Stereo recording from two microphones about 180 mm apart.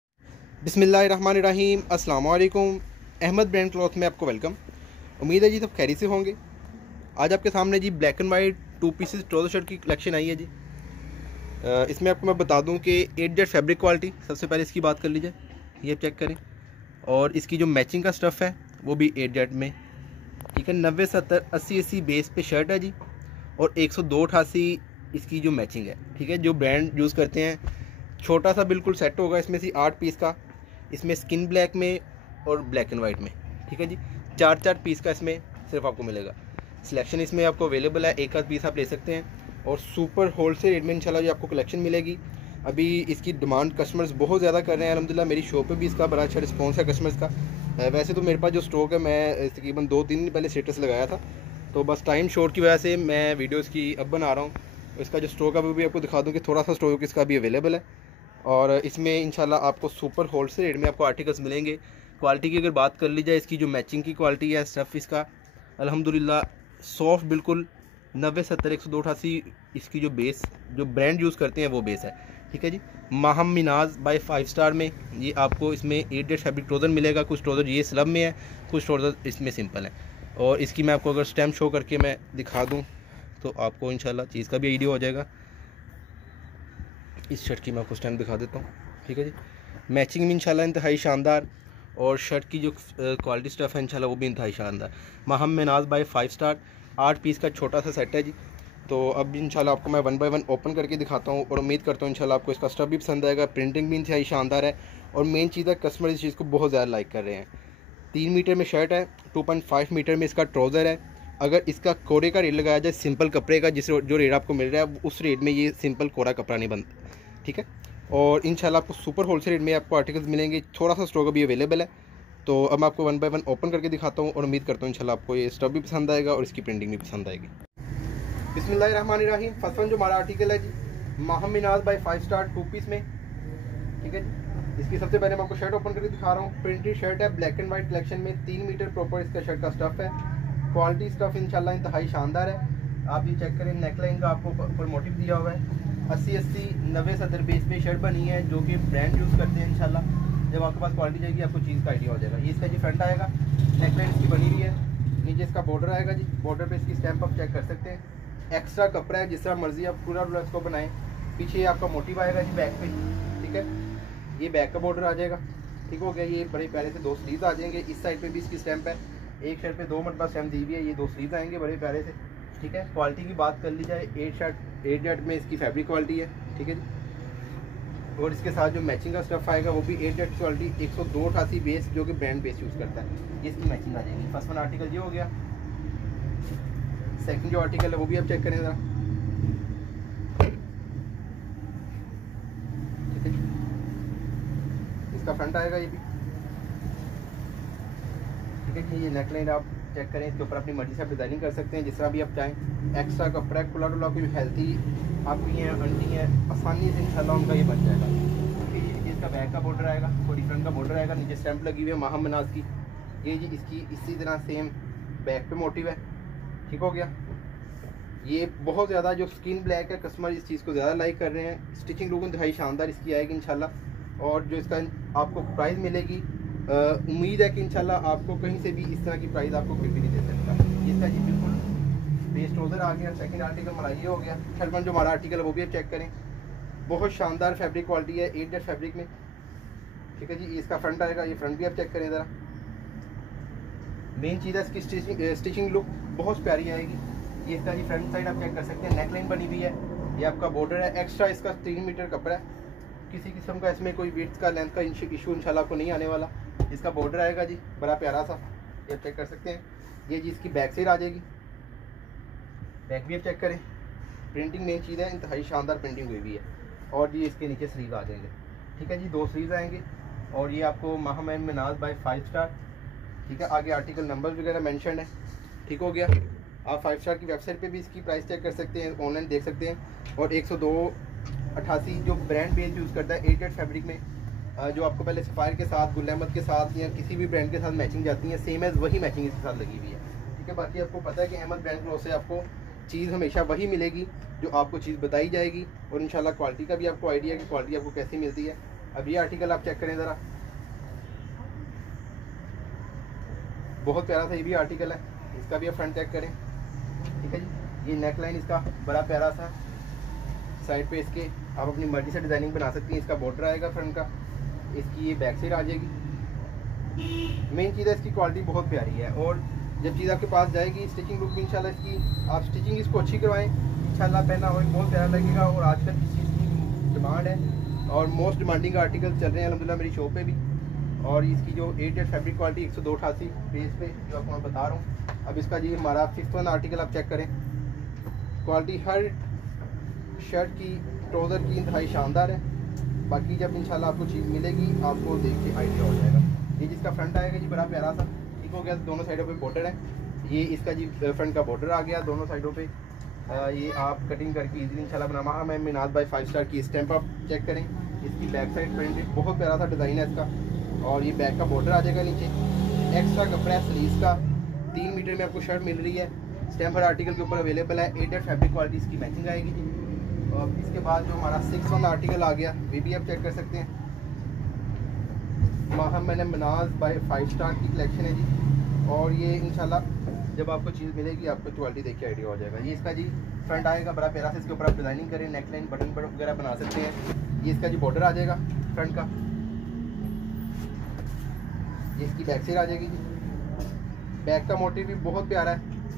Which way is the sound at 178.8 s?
30° left (ahead or behind).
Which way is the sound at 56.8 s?
Centre (ahead or behind).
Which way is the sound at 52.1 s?
Centre (ahead or behind).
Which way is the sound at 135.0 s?
30° left (ahead or behind).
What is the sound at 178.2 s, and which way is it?
Speech, 15° left (ahead or behind).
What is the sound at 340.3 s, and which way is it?
Speech, 35° left (ahead or behind).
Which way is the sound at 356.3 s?
35° left (ahead or behind).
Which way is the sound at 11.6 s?
40° right (ahead or behind).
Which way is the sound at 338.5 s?
35° left (ahead or behind).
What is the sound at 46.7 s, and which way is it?
Speech, 35° right (ahead or behind).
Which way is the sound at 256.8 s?
20° left (ahead or behind).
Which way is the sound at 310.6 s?
30° left (ahead or behind).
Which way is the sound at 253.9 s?
25° left (ahead or behind).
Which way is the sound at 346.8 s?
20° left (ahead or behind).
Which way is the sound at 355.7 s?
20° left (ahead or behind).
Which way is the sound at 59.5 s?
30° right (ahead or behind).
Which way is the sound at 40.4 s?
5° right (ahead or behind).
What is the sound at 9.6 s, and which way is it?
Speech, 5° right (ahead or behind).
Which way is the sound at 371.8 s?
25° left (ahead or behind).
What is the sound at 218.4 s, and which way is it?
Speech, 25° left (ahead or behind).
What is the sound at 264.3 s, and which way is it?
Speech, 25° left (ahead or behind).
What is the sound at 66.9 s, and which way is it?
Speech, 40° right (ahead or behind).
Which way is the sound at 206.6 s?
20° left (ahead or behind).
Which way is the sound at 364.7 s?
30° left (ahead or behind).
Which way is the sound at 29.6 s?
5° right (ahead or behind).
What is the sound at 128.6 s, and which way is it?
Speech, 25° left (ahead or behind).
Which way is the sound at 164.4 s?
30° left (ahead or behind).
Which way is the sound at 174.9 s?
30° left (ahead or behind).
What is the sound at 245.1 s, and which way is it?
Speech, 30° left (ahead or behind).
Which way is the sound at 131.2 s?
25° left (ahead or behind).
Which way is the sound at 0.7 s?
10° right (ahead or behind).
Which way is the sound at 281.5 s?
20° left (ahead or behind).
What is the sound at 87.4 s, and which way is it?
Speech, centre (ahead or behind).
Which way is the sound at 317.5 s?
20° left (ahead or behind).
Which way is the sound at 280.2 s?
35° left (ahead or behind).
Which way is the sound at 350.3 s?
25° left (ahead or behind).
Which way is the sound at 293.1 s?
30° left (ahead or behind).